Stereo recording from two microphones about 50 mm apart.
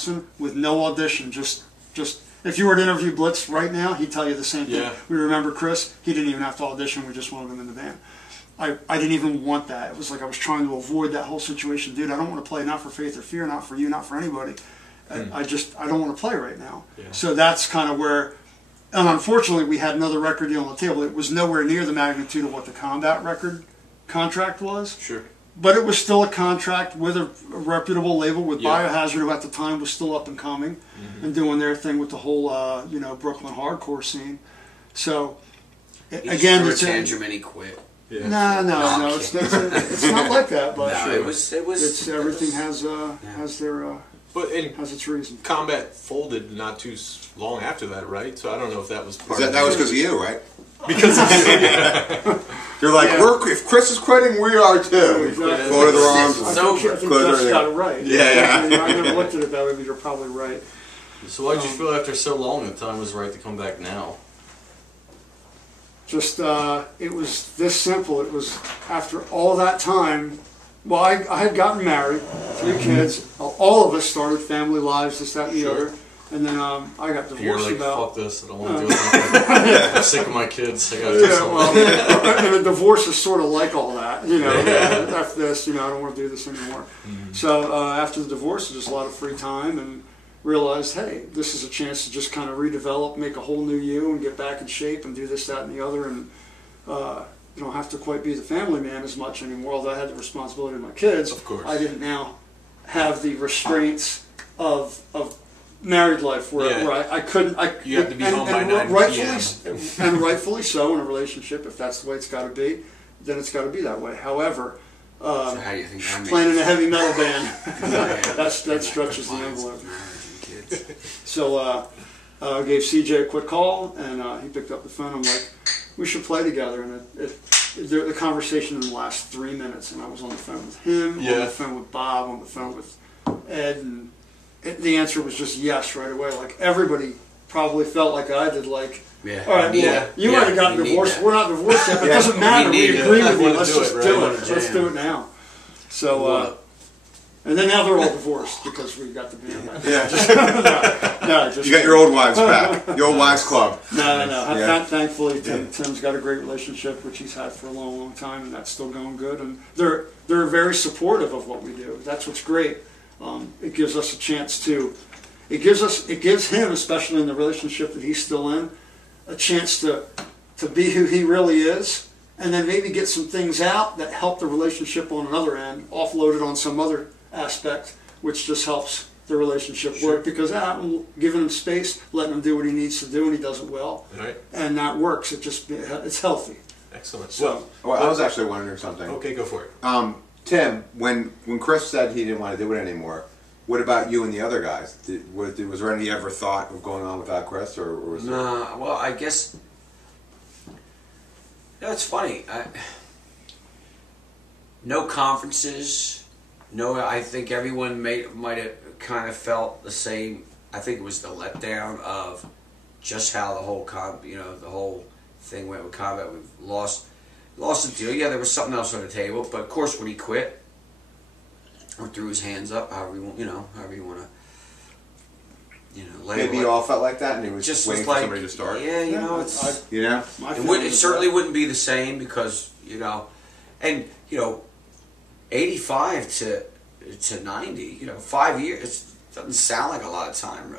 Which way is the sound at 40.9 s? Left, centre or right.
Centre.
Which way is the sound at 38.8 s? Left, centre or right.
Centre.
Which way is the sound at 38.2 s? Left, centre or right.
Centre.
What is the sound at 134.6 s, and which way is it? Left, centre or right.
A man's voice, centre.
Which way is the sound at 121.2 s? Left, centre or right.
Centre.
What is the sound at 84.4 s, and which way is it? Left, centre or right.
A man's voice, centre.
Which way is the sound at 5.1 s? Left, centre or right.
Centre.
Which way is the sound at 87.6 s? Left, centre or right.
Centre.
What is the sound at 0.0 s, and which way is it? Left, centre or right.
Speech, centre.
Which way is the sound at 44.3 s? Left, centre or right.
Centre.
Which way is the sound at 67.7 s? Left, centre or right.
Centre.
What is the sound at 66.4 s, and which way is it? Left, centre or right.
Speech, centre.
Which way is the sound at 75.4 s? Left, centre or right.
Centre.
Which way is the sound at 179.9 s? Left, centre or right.
Centre.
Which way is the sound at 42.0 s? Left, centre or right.
Centre.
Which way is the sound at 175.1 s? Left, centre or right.
Centre.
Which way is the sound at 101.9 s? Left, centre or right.
Centre.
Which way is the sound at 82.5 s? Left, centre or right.
Centre.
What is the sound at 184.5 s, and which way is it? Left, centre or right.
Speech, centre.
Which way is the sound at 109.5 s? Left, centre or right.
Centre.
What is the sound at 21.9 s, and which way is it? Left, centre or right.
Speech, centre.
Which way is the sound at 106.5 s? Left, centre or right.
Centre.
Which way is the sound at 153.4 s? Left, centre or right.
Centre.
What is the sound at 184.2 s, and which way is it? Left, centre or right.
Speech, centre.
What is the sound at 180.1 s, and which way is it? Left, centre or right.
Speech, centre.